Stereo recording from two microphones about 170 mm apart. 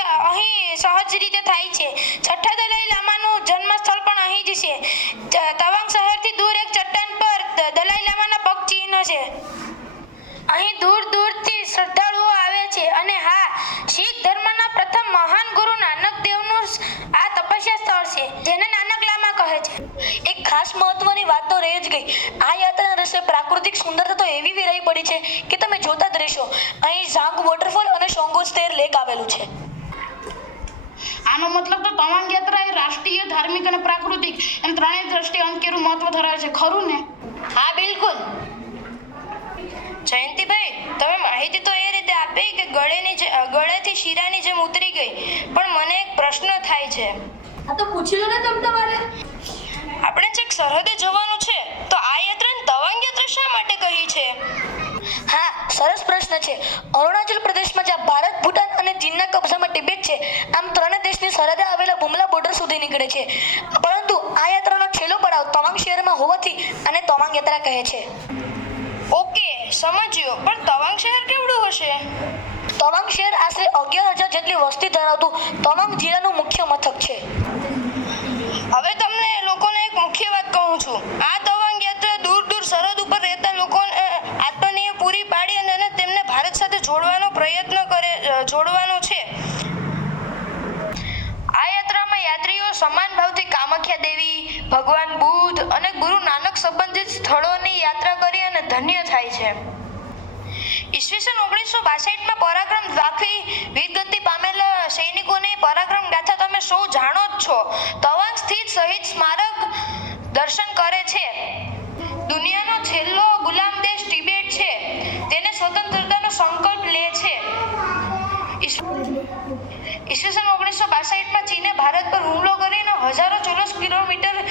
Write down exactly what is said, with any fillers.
અહીં સહજ રીતે થાય છે. છઠ્ઠા દલાઈ લામાનું જન્મસ્થળ પણ અહીં જ છે. તવાંગ શહેરથી દૂર એક ચટ્ટાન પર દલાઈ લામાના પગ ચિહ્ન છે. અહીં દૂર દૂરથી શ્રદ્ધાળુઓ આવે છે. અને હા, શીખ ધર્મના પ્રથમ મહાન ગુરુ નાનક દેવનું આ તપસ્યા સ્થળ છે, જેને નાનક લામા કહે છે. એક ખાસ મહત્વની વાત તો રહી જ ગઈ. આ યાત્રાના રસ્તે પ્રાકૃતિક સુંદરતા તો એવી વિરાઈ પડી છે કે તમે જોતા જ રહેશો. અહીં ઝાંગ વોટરફોલ અને શોંગોસ્તેર લેક આવેલું છે. આનો મતલબ તો તવાંગ યાત્રા એ રાષ્ટ્રીય, ધાર્મિક અને પ્રાકૃતિક એમ ત્રણેય દ્રષ્ટિએ અંકેરું મહત્વ ધરાવે છે, ખરું ને? હા, બિલકુલ. જયંતિભાઈ, તમે માહિતી તો એ રીતે આપી કે ગળેની ગળેથી શીરાની જેમ ઉતરી ગઈ, પણ મને એક પ્રશ્ન થાય છે. આ તો પૂછી લો ને તમે તમારે. આપણે છેક સરહદે જવાનું છે, તો આ યાત્રાને તવાંગ યાત્રા શા માટે કહી છે? હા, સરસ પ્રશ્ન છે. અરુણાચલ પ્રદેશમાં જ્યાં ભારત, ભૂટાન અને ચીનના કબજામાં તિબેટ છે, આમ ત્રણેય દેશની સરહદે આવેલા બુમલા બોર્ડર સુધી નીકળે છે. પરંતુ આ યાત્રાનો છેલ્લો પડાવ તવાંગ શહેરમાં હોવાથી આને તવાંગ યાત્રા કહે છે. ઓકે, સમજ્યો. પણ તવાંગ શહેર કેવડું હશે? તવાંગ શહેર આશરે અગિયાર હજાર જેટલી વસ્તી ધરાવતું તવાંગ જિલ્લાનું મુખ્ય મથક છે. હવે તમને લોકોને એક મુખ્ય વાત કહું છું. આ તવાંગ યાત્રા દૂર દૂર સરહદ ઉપર રહેતા લોકોને આત્મનિર્ભર પૂરી પાડી અને તેમને ભારત સાથે જોડવાનો પ્રયત્ન કરે જોડવાનો છે. આ યાત્રામાં યાત્રીઓ સમાન ભાવથી કામાખ્યા દેવી, ભગવાન બુદ્ધ અને ગુરુ નાનક સંબંધિત સ્થળોની યાત્રા કરી અને ધન્ય થાય છે. ઈસવીસન ઓગણીસો બાસઠમાં પરાક્રમ દાખવી વીરગતિ પામેલા સૈનિકોની પરાક્રમ ગાથા તમે સૌ જાણો જ છો. તવાંગ સ્થિત શહીદ સ્મારક દર્શન કરે છે. દુનિયાનો છેલ્લો ગુલામ દેશ તિબેટ છે, તેને સ્વતંત્રતાનો સંકલ્પ લે છે. ઈસવીસન ઓગણીસો બાસઠમાં ચીને ભારત પર હુમલો કરીને હજારો ચોરસ કિલોમીટર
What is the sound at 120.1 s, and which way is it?
A woman's voice, 55° left (ahead or behind).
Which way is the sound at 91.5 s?
60° left (ahead or behind).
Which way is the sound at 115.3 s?
55° left (ahead or behind).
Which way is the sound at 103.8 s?
55° left (ahead or behind).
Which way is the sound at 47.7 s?
45° left (ahead or behind).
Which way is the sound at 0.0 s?
50° left (ahead or behind).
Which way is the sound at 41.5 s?
50° left (ahead or behind).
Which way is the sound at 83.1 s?
50° left (ahead or behind).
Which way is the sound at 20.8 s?
55° left (ahead or behind).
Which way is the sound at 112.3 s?
55° left (ahead or behind).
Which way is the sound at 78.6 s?
50° left (ahead or behind).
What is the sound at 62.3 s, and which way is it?
A woman's voice, 55° left (ahead or behind).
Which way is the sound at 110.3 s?
55° left (ahead or behind).